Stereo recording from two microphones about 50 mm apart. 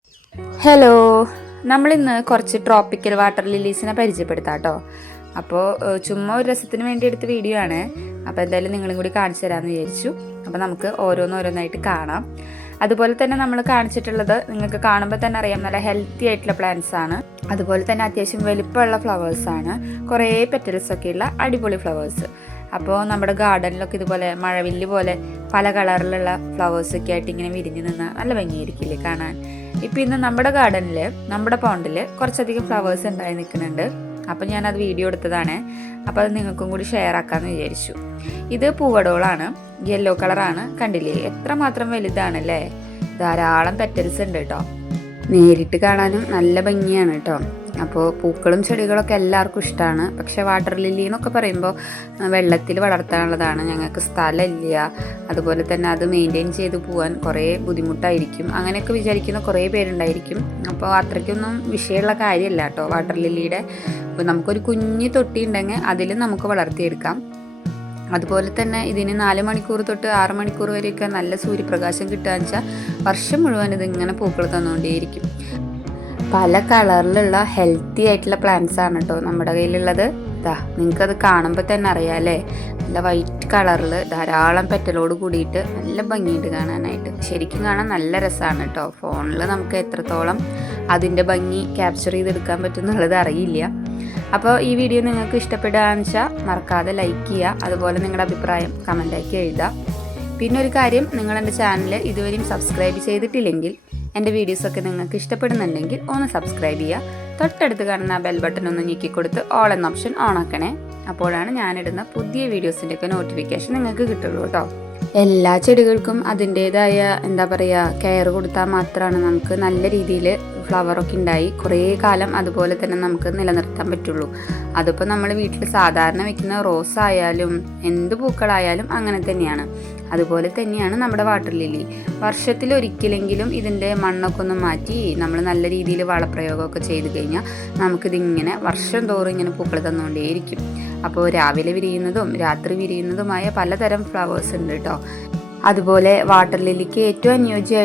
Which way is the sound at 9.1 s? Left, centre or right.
Left.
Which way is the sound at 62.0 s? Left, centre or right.
Left.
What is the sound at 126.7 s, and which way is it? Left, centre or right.
Speech, left.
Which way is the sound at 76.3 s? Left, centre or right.
Left.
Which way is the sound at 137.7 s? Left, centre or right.
Centre.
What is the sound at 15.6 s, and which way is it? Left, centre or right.
Speech, left.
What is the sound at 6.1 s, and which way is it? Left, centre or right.
A woman's voice, centre.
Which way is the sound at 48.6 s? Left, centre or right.
Left.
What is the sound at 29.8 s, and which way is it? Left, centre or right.
Speech, centre.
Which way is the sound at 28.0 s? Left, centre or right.
Left.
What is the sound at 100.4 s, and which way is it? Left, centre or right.
Speech, centre.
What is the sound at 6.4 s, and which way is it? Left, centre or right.
A woman's voice, left.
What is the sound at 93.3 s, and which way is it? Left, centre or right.
A woman's voice, left.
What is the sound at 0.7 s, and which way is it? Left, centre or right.
Speech, left.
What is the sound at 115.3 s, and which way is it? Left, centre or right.
Speech, left.